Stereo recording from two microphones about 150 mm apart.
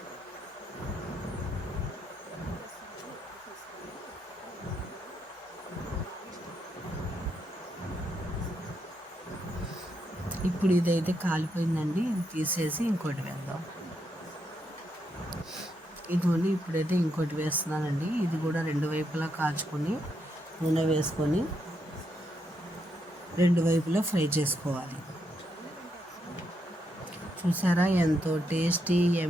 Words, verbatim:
ఇప్పుడు ఇదైతే కాలిపోయిందండి, తీసేసి ఇంకోటి వేద్దాం. ఇదిగోండి ఇప్పుడైతే ఇంకోటి వేస్తున్నానండి. ఇది కూడా రెండు వైపులా కాల్చుకొని నూనె వేసుకొని రెండు వైపులా ఫ్రై చేసుకోవాలి. చూసారా ఎంతో టేస్టీ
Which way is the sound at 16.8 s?
15° right (ahead or behind).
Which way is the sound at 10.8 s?
15° right (ahead or behind).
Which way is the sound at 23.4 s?
20° right (ahead or behind).